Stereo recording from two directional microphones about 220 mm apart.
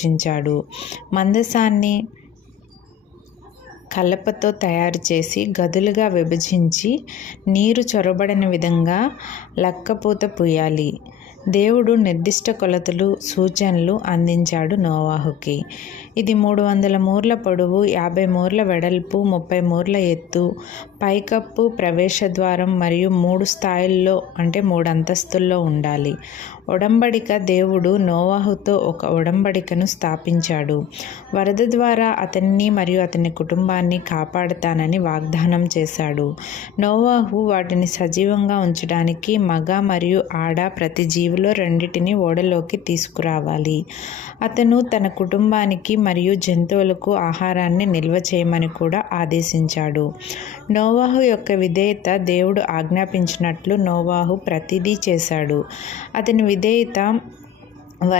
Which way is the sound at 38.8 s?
35° left (ahead or behind).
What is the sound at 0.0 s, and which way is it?
A woman's voice, 35° left (ahead or behind).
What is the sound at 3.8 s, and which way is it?
A woman's voice, 35° left (ahead or behind).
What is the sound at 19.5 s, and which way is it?
A woman's voice, 35° left (ahead or behind).